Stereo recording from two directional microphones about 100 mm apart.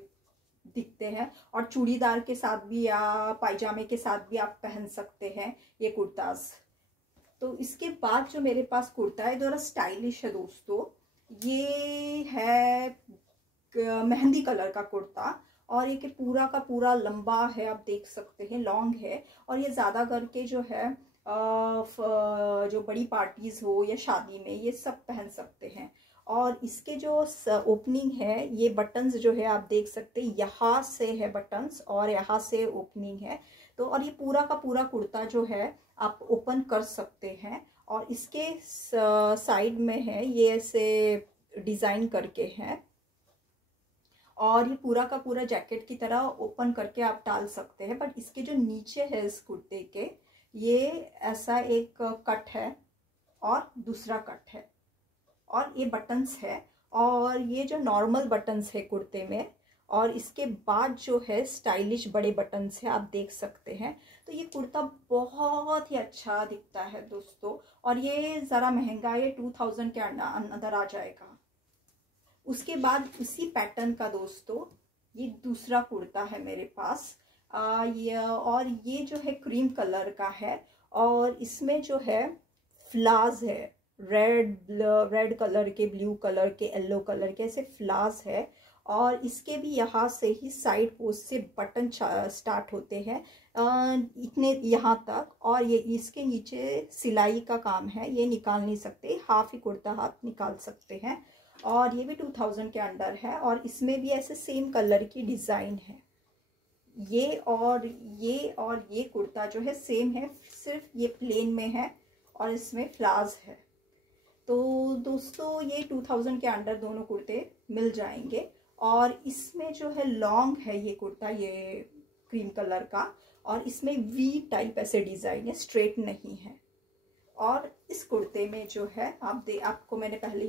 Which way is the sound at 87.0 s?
40° right (ahead or behind).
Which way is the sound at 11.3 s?
35° right (ahead or behind).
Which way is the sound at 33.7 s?
40° right (ahead or behind).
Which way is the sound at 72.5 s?
55° right (ahead or behind).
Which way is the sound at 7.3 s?
40° right (ahead or behind).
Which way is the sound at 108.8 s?
45° right (ahead or behind).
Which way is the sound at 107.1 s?
40° right (ahead or behind).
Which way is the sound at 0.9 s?
35° right (ahead or behind).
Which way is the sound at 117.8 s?
45° right (ahead or behind).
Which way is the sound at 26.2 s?
35° right (ahead or behind).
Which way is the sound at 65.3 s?
50° right (ahead or behind).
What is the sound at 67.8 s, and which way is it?
Speech, 50° right (ahead or behind).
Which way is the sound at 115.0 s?
45° right (ahead or behind).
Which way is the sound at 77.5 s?
45° right (ahead or behind).